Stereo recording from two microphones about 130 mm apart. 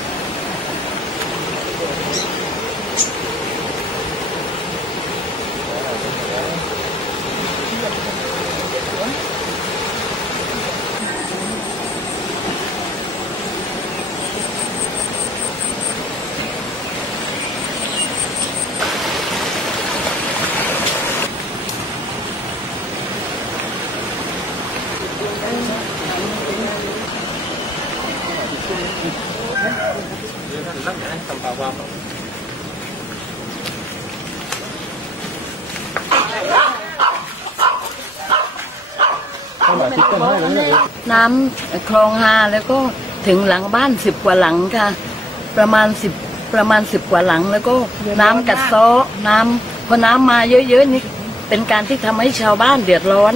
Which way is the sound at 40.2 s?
35° right (ahead or behind).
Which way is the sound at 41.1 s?
5° left (ahead or behind).